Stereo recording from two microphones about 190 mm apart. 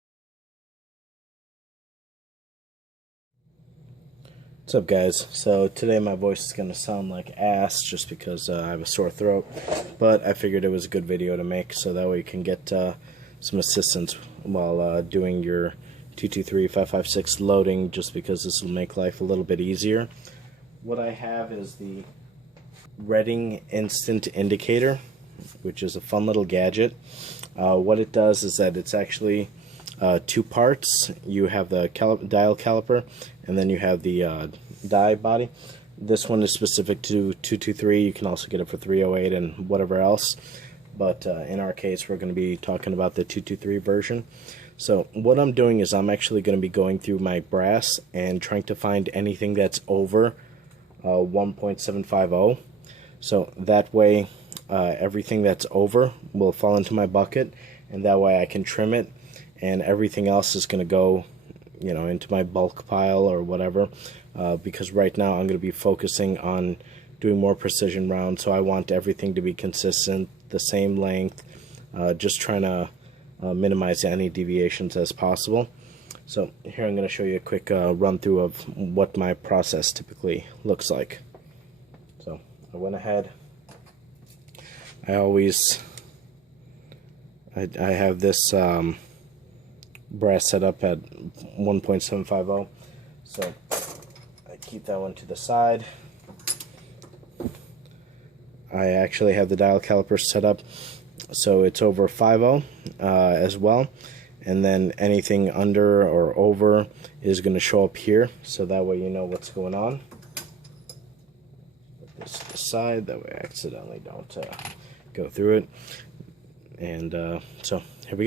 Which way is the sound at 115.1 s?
50° right (ahead or behind).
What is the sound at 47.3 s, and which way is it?
Speech, 45° right (ahead or behind).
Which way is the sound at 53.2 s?
35° right (ahead or behind).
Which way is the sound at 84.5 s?
45° right (ahead or behind).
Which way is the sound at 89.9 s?
40° right (ahead or behind).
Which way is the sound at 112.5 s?
40° right (ahead or behind).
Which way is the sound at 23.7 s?
50° right (ahead or behind).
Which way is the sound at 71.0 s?
45° right (ahead or behind).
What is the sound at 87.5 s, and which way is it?
Speech, 50° right (ahead or behind).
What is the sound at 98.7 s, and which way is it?
Speech, 50° right (ahead or behind).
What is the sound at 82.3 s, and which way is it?
Speech, 40° right (ahead or behind).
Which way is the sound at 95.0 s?
30° right (ahead or behind).